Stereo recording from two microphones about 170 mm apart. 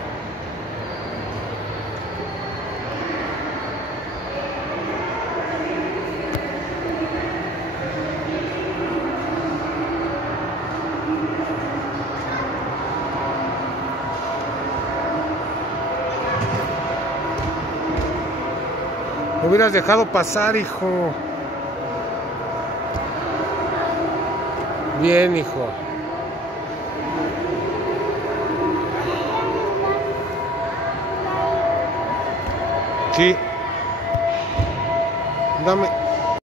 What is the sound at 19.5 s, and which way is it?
Speech, 20° left (ahead or behind).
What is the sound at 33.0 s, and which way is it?
Basketball bounce, 5° right (ahead or behind).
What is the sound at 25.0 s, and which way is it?
A man's voice, 5° right (ahead or behind).